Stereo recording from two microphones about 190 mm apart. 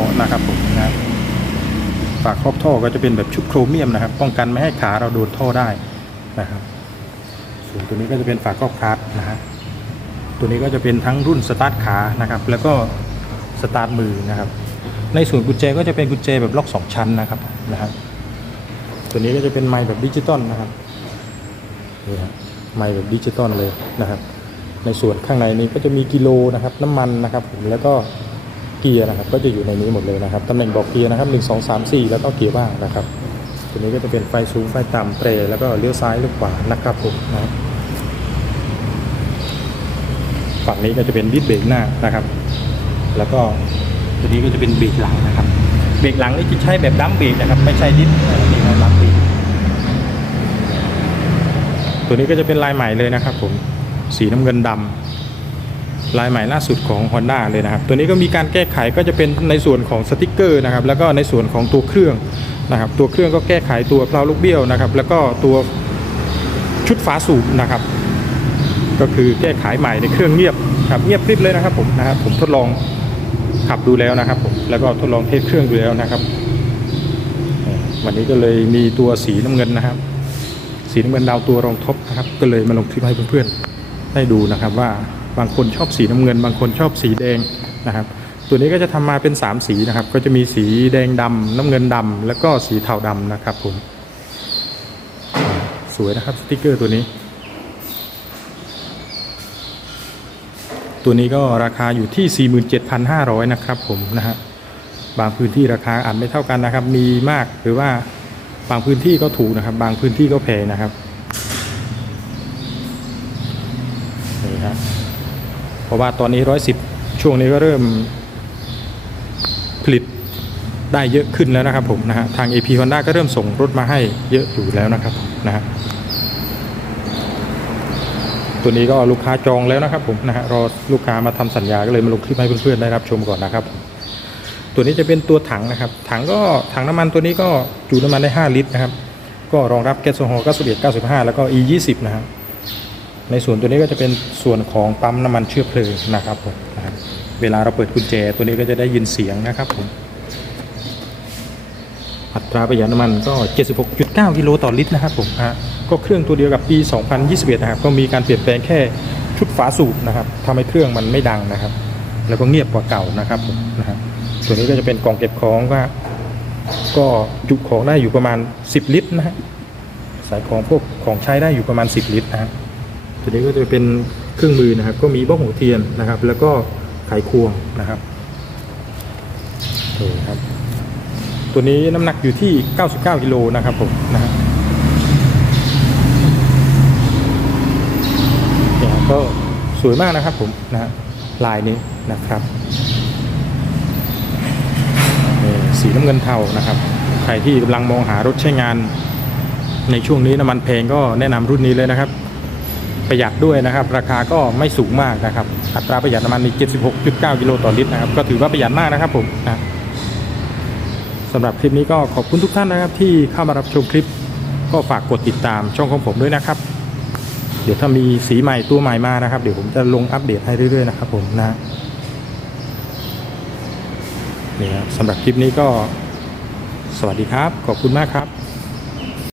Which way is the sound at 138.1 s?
5° left (ahead or behind).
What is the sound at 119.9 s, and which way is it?
Speech, centre (ahead or behind).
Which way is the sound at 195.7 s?
Centre (ahead or behind).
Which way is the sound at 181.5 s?
5° left (ahead or behind).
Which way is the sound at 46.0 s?
Centre (ahead or behind).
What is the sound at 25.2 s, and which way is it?
Speech, 20° left (ahead or behind).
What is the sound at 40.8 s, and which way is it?
Speech, 10° right (ahead or behind).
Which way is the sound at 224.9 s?
Centre (ahead or behind).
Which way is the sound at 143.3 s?
5° right (ahead or behind).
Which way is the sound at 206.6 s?
10° left (ahead or behind).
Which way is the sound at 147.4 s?
Centre (ahead or behind).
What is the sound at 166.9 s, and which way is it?
A man's voice, 5° right (ahead or behind).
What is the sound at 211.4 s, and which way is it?
Speech, 5° left (ahead or behind).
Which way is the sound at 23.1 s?
20° left (ahead or behind).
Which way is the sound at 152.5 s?
5° left (ahead or behind).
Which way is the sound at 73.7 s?
5° right (ahead or behind).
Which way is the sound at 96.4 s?
10° right (ahead or behind).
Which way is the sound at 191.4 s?
15° right (ahead or behind).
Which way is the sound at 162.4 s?
5° right (ahead or behind).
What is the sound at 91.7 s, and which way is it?
Speech, 5° right (ahead or behind).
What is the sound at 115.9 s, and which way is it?
Speech, centre (ahead or behind).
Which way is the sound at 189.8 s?
10° right (ahead or behind).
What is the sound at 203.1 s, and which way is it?
Speech, centre (ahead or behind).